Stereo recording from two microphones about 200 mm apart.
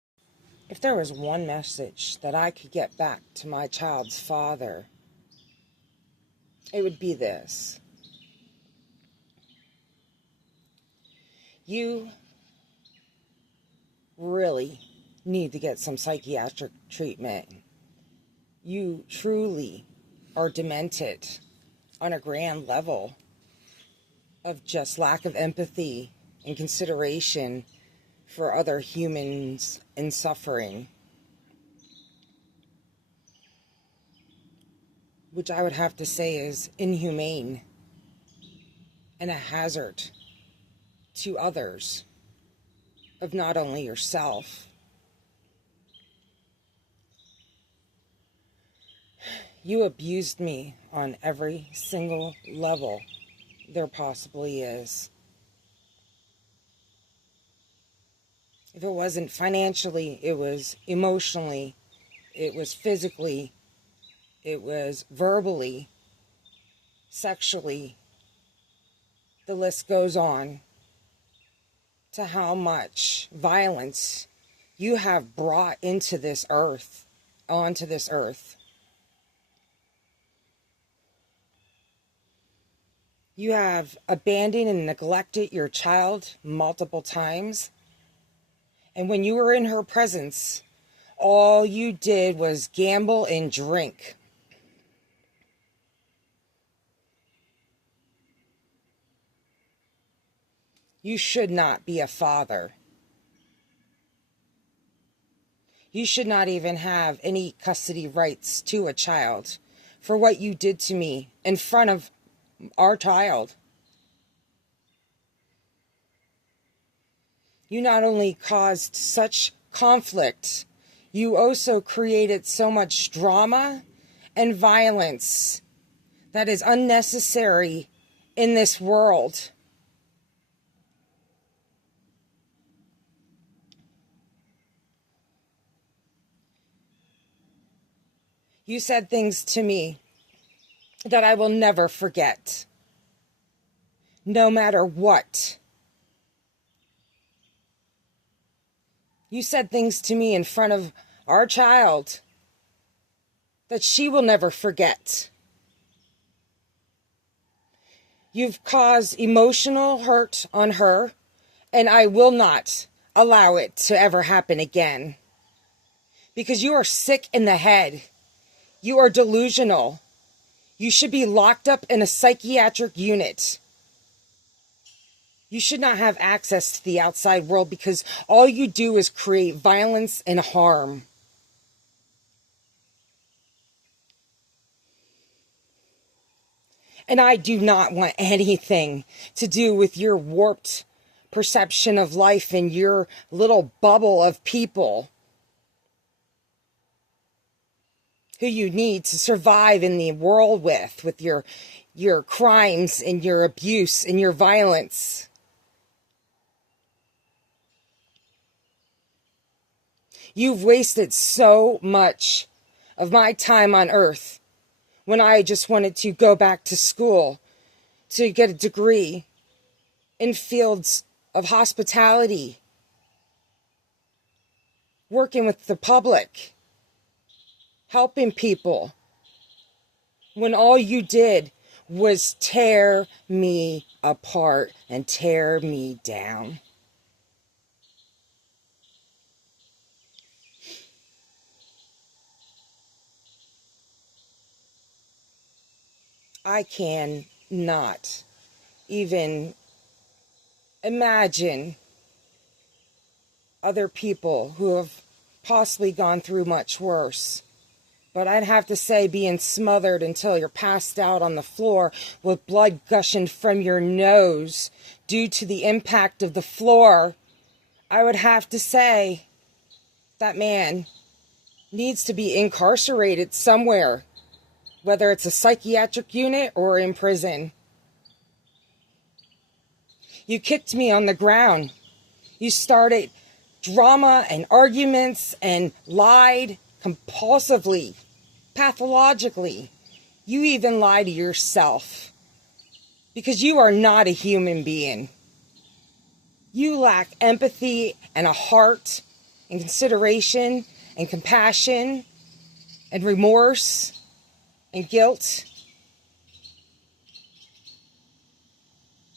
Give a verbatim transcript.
If there was one message that I could get back to my child's father, it would be this. You really need to get some psychiatric treatment. You truly are demented on a grand level of just lack of empathy and consideration for other humans in suffering, which I would have to say is inhumane and a hazard to others of not only yourself. You abused me on every single level there possibly is. If it wasn't financially, it was emotionally, it was physically, it was verbally, sexually. The list goes on to how much violence you have brought into this earth, onto this earth. You have abandoned and neglected your child multiple times. And when you were in her presence, all you did was gamble and drink. You should not be a father. You should not even have any custody rights to a child for what you did to me in front of our child. You not only caused such conflict, you also created so much drama and violence that is unnecessary in this world. You said things to me that I will never forget, no matter what. You said things to me in front of our child that she will never forget. You've caused emotional hurt on her, and I will not allow it to ever happen again. Because you are sick in the head. You are delusional. You should be locked up in a psychiatric unit. You should not have access to the outside world because all you do is create violence and harm. And I do not want anything to do with your warped perception of life and your little bubble of people who you need to survive in the world with, with your, your crimes and your abuse and your violence. You've wasted so much of my time on earth when I just wanted to go back to school to get a degree in fields of hospitality, working with the public, helping people, when all you did was tear me apart and tear me down. I cannot even imagine other people who have possibly gone through much worse. But I'd have to say being smothered until you're passed out on the floor with blood gushing from your nose due to the impact of the floor, I would have to say that man needs to be incarcerated somewhere, whether it's a psychiatric unit or in prison. You kicked me on the ground. You started drama and arguments and lied compulsively, pathologically. You even lie to yourself because you are not a human being. You lack empathy and a heart and consideration and compassion and remorse and guilt.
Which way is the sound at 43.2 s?
35° right (ahead or behind).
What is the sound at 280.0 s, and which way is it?
Speech, 35° right (ahead or behind).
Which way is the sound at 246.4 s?
40° right (ahead or behind).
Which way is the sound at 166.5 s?
35° right (ahead or behind).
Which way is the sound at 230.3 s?
35° right (ahead or behind).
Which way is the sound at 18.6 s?
35° right (ahead or behind).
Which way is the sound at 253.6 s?
35° right (ahead or behind).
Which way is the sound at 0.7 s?
35° right (ahead or behind).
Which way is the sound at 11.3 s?
35° right (ahead or behind).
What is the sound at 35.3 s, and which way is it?
Speech, 40° right (ahead or behind).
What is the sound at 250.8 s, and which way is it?
Speech, 35° right (ahead or behind).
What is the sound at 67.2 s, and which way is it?
Speech, 35° right (ahead or behind).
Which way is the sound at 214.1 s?
35° right (ahead or behind).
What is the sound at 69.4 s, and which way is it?
Speech, 35° right (ahead or behind).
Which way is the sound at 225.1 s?
40° right (ahead or behind).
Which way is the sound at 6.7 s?
35° right (ahead or behind).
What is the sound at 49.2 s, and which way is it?
Speech, 35° right (ahead or behind).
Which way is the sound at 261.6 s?
35° right (ahead or behind).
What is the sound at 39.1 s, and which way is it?
Speech, 40° right (ahead or behind).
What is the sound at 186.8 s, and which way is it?
Speech, 35° right (ahead or behind).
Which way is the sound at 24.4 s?
35° right (ahead or behind).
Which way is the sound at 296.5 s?
35° right (ahead or behind).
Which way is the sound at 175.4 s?
35° right (ahead or behind).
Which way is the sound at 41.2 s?
35° right (ahead or behind).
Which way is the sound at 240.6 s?
35° right (ahead or behind).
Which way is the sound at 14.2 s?
35° right (ahead or behind).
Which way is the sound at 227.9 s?
35° right (ahead or behind).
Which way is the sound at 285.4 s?
40° right (ahead or behind).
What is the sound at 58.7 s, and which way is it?
Speech, 35° right (ahead or behind).